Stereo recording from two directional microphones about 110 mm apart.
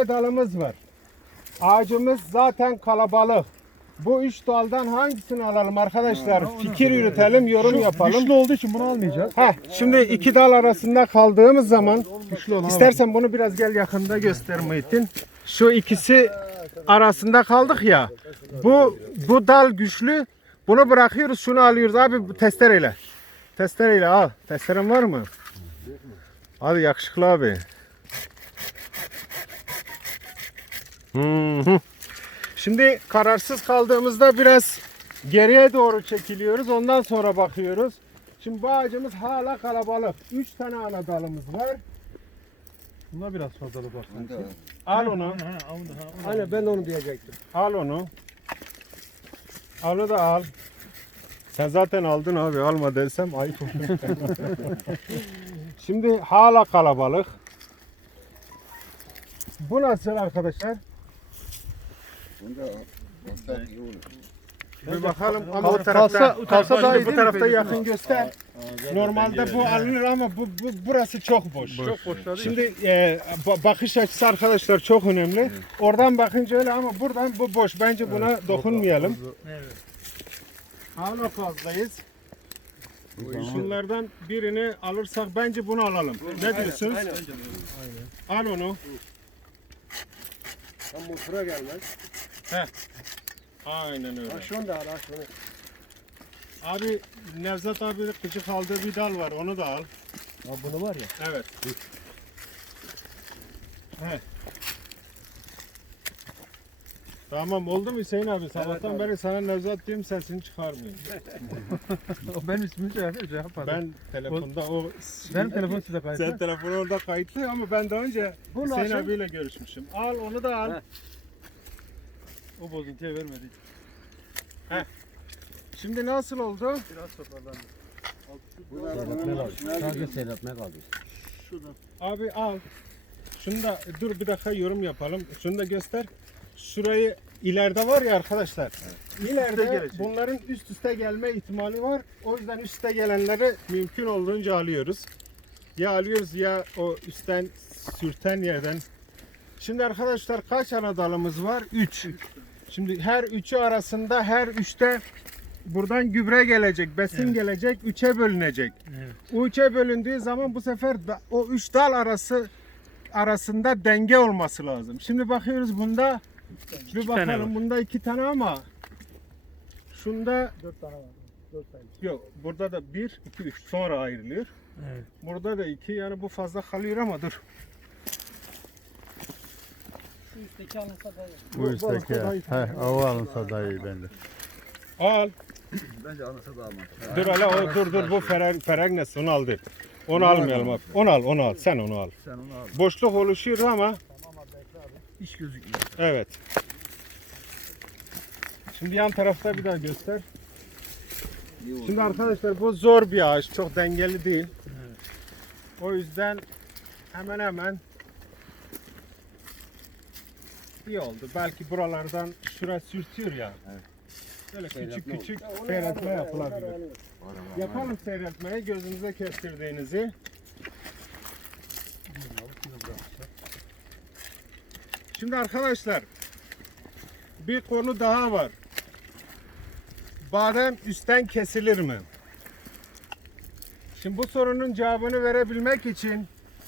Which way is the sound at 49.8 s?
65° left (ahead or behind).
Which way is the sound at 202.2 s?
45° left (ahead or behind).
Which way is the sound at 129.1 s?
50° left (ahead or behind).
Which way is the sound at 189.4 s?
80° left.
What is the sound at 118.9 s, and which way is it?
Speech, 55° left (ahead or behind).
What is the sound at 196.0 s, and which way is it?
Speech, 90° left.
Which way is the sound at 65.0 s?
35° left (ahead or behind).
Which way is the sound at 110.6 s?
55° left (ahead or behind).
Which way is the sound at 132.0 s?
70° left (ahead or behind).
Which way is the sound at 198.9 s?
90° left.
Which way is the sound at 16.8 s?
60° left (ahead or behind).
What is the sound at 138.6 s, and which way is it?
Speech, 40° left (ahead or behind).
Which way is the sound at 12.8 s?
80° left.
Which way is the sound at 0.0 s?
55° left (ahead or behind).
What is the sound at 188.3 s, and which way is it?
Speech, 65° left (ahead or behind).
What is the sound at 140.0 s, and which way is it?
Speech, 55° left (ahead or behind).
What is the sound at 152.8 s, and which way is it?
Speech, 55° left (ahead or behind).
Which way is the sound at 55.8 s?
85° left.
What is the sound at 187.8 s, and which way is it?
Speech, 75° left (ahead or behind).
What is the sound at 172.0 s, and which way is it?
Speech, 35° left (ahead or behind).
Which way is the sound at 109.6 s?
80° left.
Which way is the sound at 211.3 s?
40° left (ahead or behind).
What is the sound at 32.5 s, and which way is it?
Speech, 25° left (ahead or behind).